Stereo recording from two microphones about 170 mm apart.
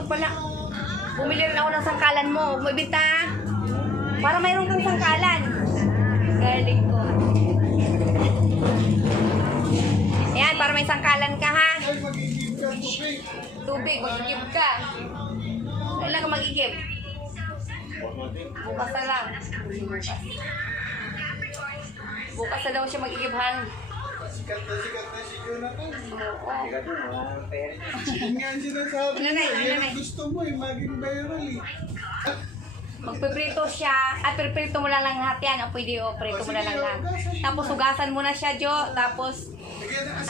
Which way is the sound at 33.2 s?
10° right (ahead or behind).